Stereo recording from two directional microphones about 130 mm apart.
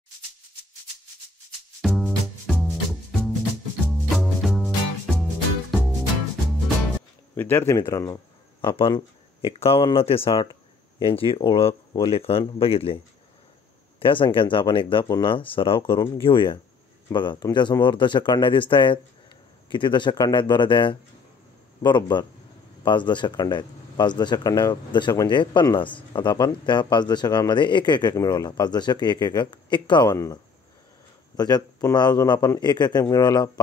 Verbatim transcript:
विद्यार्थी मित्रांनो, आपण एक्कावन्न ते साठ यांची ओळख व लेखन बघितले। त्या संख्यांचा आपण एकदा पुन्हा सराव करून घेऊया। बघा, तुमच्यासमोर दशक कांड्या दिसत आहेत। किती दशक कांड्या आहेत बरं त्या? बरोबर पाच दशक कांड्या आहेत। पाच दशक कांड्या, दशक म्हणजे पन्नास। आता आपण त्या पाच दशकांमध्ये एक एक एक मिळवला। पाच दशक एक एक एक एक्कावन्न। त्याच्यात पुन्हा अजून आपण एक एक मिळवला।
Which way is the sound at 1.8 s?
Centre (ahead or behind).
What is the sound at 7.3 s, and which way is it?
Speech, 15° left (ahead or behind).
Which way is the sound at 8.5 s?
40° left (ahead or behind).